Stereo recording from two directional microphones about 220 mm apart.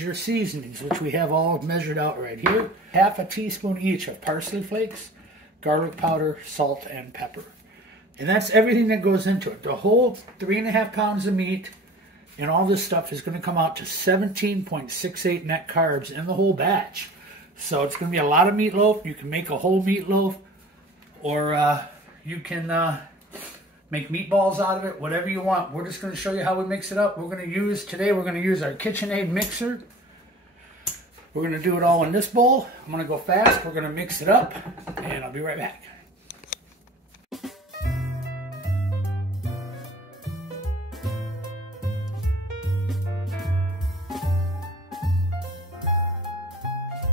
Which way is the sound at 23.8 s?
10° right (ahead or behind).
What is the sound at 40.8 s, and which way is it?
Music, centre (ahead or behind).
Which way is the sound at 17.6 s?
35° right (ahead or behind).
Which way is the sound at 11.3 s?
55° right (ahead or behind).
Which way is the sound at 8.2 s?
50° right (ahead or behind).